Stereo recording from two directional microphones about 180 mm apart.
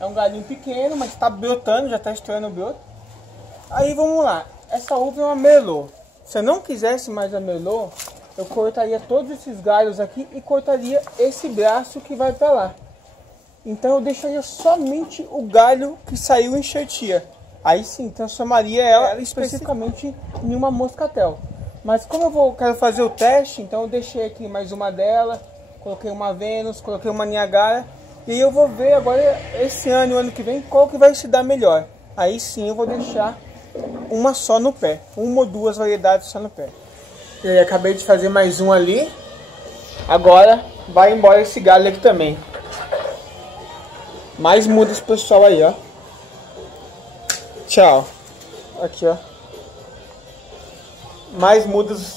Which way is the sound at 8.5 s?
Centre (ahead or behind).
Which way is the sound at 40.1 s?
10° right (ahead or behind).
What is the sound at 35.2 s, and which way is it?
A man's voice, 15° left (ahead or behind).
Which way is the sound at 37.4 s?
15° right (ahead or behind).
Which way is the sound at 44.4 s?
30° left (ahead or behind).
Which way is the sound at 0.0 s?
5° left (ahead or behind).